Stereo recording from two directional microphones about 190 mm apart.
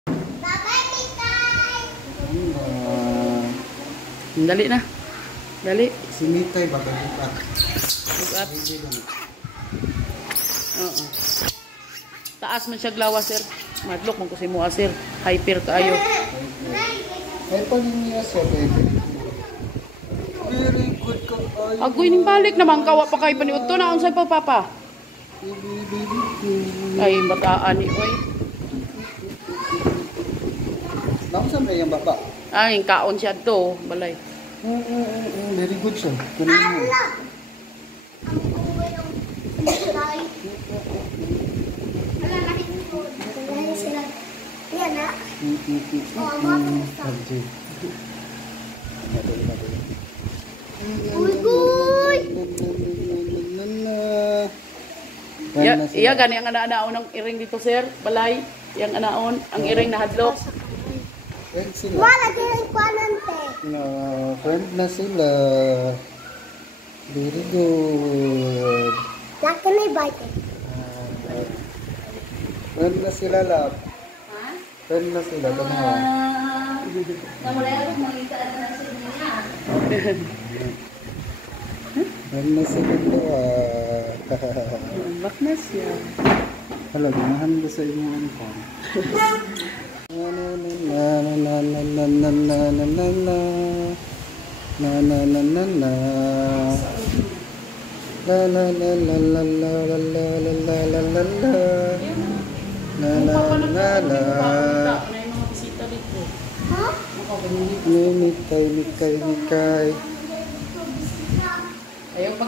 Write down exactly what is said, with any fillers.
Dali na. Dali. Si Mitay baka bukat. Bukat. Oo. Taas man siya glawa, sir. Madlok man ko si mua, sir. Hyper kaayo. Hyper niya, sir. Very good ka kayo. Agoy ning balik naman kawa pa kay paniud to na unsay pa papa. Ay bataan ni oy. Nausan na yung baba. Ay kaon siya to, balay. Mm, mm, mm, very good siya. Kunin mo. Iya, iya gani ang anaon ng iring dito, sir. Balay, yang anaon ang iring na hadlok. Wala din kwalante. Na friend na sila. Very good. Laki na ibate. Friend na sila, love. Ha? Friend na sila, tama. Namulay ako makita na sila niya. Friend na sila doa. Bakna siya. Hala, gumahan ko sa inyong anpan. Na na na na na na na na na na na na na na na na la la la la la la la la la la la la la la la la la. Mikay, mikay, mikay.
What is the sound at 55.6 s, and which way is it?
Speech, 10° left (ahead or behind).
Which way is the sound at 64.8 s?
30° left (ahead or behind).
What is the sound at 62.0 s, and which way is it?
A child's voice, 10° right (ahead or behind).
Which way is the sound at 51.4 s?
5° left (ahead or behind).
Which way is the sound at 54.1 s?
35° left (ahead or behind).